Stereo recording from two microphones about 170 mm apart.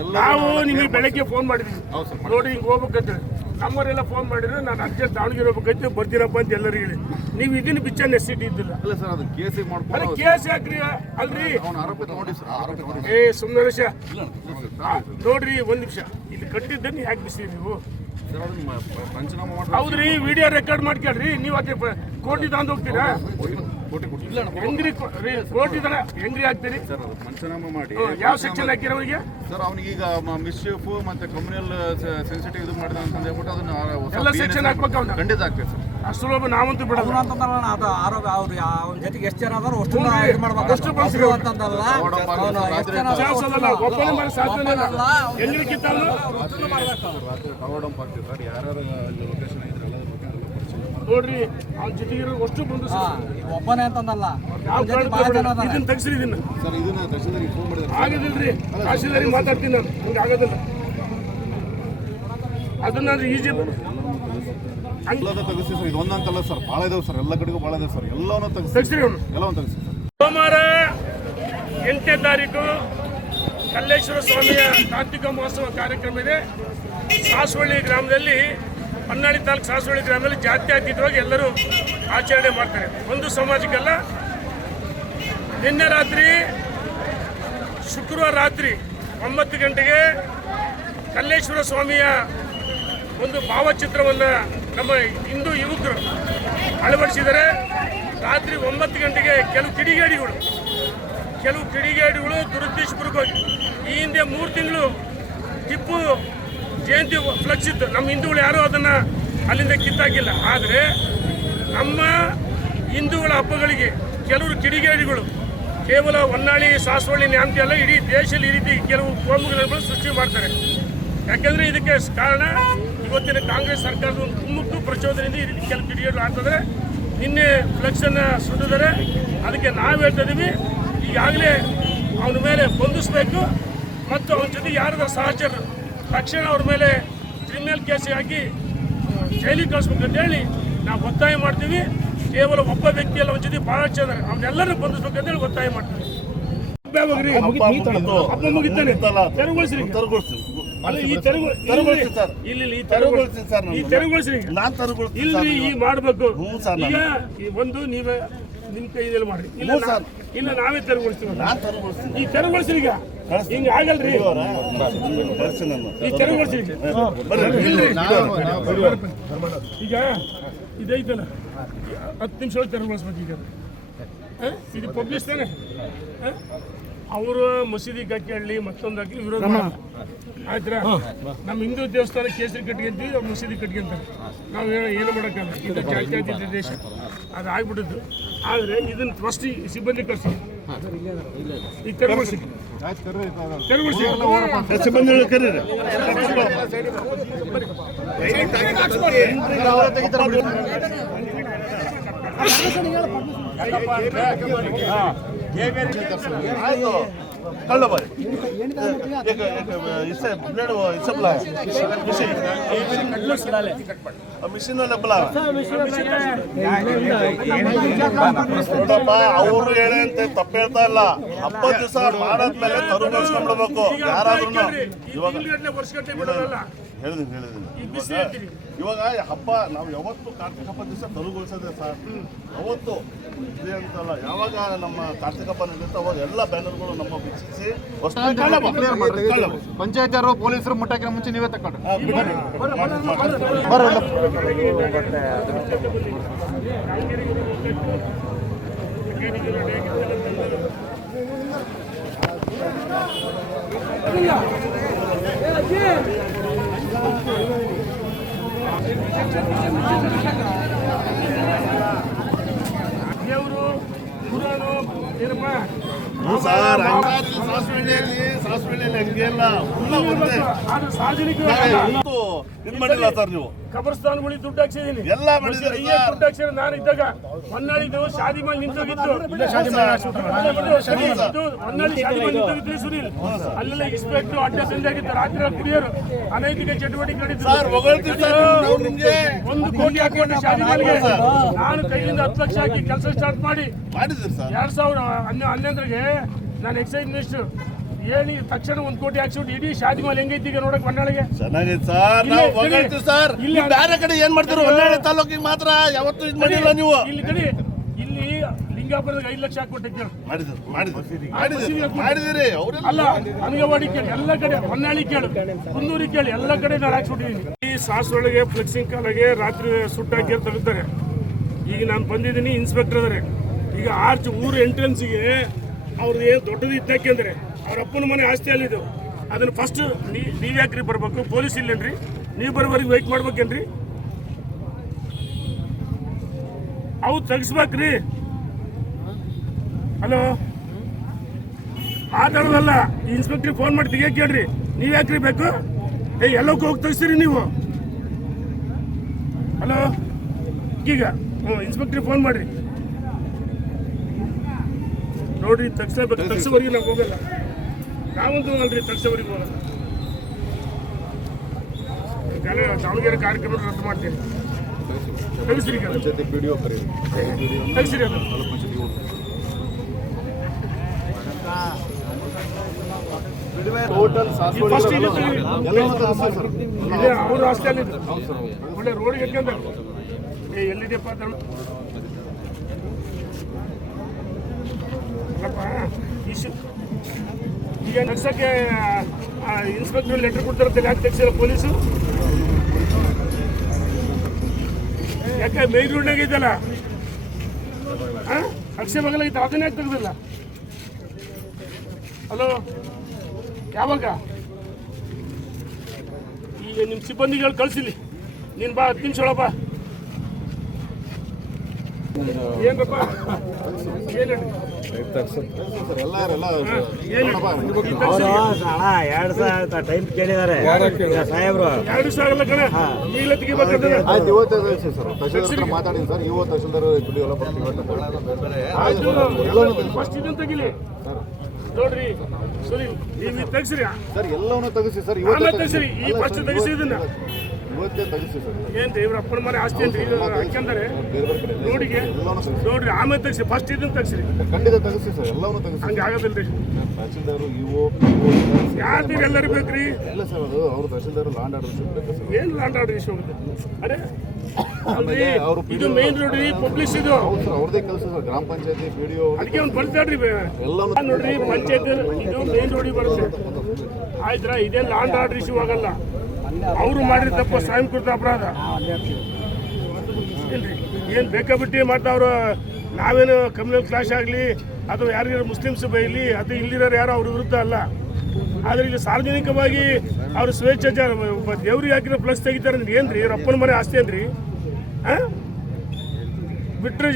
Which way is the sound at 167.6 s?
25° right (ahead or behind).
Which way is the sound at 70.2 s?
5° left (ahead or behind).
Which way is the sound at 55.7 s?
15° left (ahead or behind).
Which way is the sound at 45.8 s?
50° left (ahead or behind).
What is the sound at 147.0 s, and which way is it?
A man's voice, 20° right (ahead or behind).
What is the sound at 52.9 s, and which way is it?
A man's voice, 10° right (ahead or behind).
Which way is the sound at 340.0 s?
10° left (ahead or behind).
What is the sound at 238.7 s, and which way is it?
Speech, 20° left (ahead or behind).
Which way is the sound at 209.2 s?
20° right (ahead or behind).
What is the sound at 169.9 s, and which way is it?
A man's voice, 20° right (ahead or behind).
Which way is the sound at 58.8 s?
35° right (ahead or behind).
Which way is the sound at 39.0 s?
Centre (ahead or behind).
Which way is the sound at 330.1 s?
5° right (ahead or behind).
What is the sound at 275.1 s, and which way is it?
Speech, 20° right (ahead or behind).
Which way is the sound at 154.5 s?
15° left (ahead or behind).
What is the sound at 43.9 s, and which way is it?
Speech, 30° right (ahead or behind).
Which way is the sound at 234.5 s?
20° right (ahead or behind).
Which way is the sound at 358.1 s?
70° right (ahead or behind).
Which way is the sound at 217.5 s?
Centre (ahead or behind).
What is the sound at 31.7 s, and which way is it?
Speech, centre (ahead or behind).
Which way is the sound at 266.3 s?
Centre (ahead or behind).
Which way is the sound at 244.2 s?
45° right (ahead or behind).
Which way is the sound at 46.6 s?
50° left (ahead or behind).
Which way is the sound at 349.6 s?
20° left (ahead or behind).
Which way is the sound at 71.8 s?
5° right (ahead or behind).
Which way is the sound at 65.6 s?
15° right (ahead or behind).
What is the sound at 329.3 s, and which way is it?
Speech, 80° right.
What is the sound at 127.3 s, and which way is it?
Speech, 5° left (ahead or behind).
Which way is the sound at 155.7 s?
15° right (ahead or behind).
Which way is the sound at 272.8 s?
15° right (ahead or behind).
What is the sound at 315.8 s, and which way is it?
A man's voice, 20° left (ahead or behind).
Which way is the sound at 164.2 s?
40° right (ahead or behind).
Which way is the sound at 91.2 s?
Centre (ahead or behind).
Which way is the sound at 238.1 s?
30° right (ahead or behind).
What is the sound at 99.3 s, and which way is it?
Speech, centre (ahead or behind).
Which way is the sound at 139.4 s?
Centre (ahead or behind).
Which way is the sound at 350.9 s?
10° left (ahead or behind).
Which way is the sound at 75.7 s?
5° right (ahead or behind).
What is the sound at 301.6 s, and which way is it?
Speech, 10° right (ahead or behind).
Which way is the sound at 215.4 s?
35° left (ahead or behind).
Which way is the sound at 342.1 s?
15° left (ahead or behind).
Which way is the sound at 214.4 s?
20° right (ahead or behind).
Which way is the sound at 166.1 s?
20° right (ahead or behind).